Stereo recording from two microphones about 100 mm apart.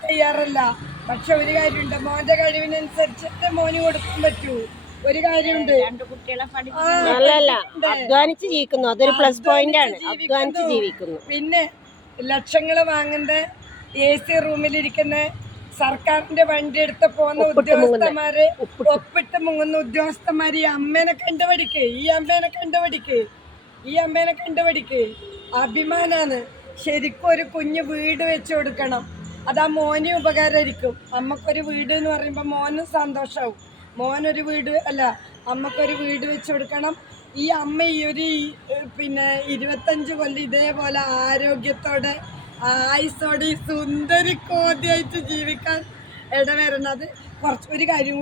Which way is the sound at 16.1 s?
40° right (ahead or behind).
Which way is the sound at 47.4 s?
60° right (ahead or behind).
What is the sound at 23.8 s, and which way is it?
A woman's voice, 70° right (ahead or behind).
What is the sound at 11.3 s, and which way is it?
Speech, 45° right (ahead or behind).